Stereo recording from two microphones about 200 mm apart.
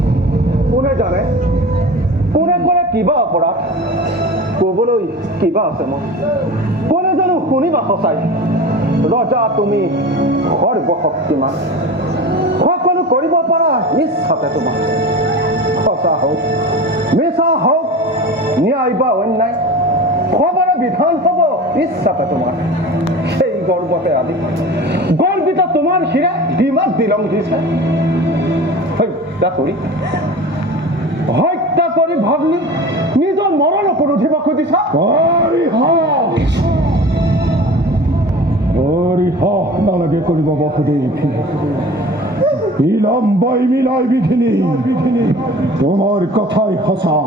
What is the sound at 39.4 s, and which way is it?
A man's voice, 50° right (ahead or behind).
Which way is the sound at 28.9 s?
60° right (ahead or behind).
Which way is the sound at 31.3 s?
60° right (ahead or behind).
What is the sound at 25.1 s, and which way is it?
A man's voice, 55° right (ahead or behind).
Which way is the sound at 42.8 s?
55° right (ahead or behind).